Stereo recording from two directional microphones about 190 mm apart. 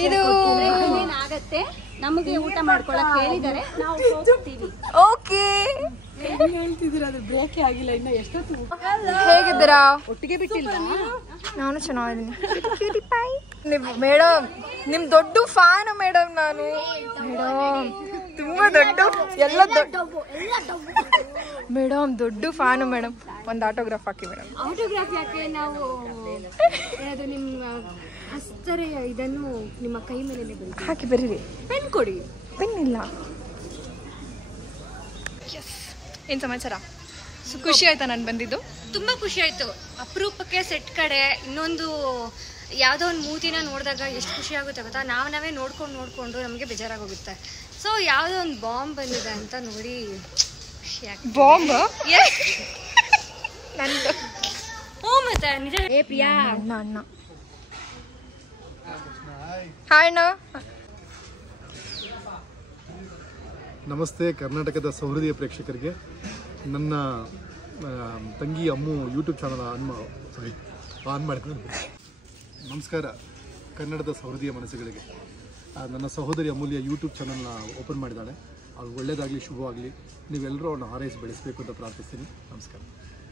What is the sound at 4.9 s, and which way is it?
A woman's voice, 10° right (ahead or behind).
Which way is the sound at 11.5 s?
5° right (ahead or behind).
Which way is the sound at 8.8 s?
5° right (ahead or behind).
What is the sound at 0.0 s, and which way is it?
Baby cry, centre (ahead or behind).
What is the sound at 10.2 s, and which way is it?
A woman's voice, 50° left (ahead or behind).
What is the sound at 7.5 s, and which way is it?
Speech, 35° left (ahead or behind).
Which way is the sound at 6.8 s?
15° left (ahead or behind).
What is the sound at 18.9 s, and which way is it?
A woman's voice, 15° right (ahead or behind).